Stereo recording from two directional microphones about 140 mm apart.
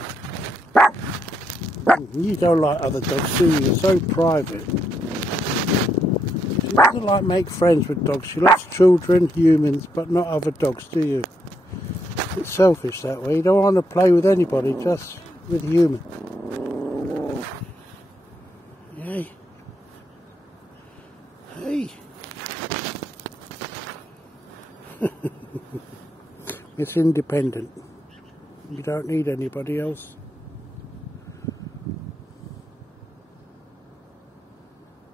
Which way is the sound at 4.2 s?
25° left (ahead or behind).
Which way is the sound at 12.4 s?
20° left (ahead or behind).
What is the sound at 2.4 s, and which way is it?
Speech, 25° left (ahead or behind).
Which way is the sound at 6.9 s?
35° left (ahead or behind).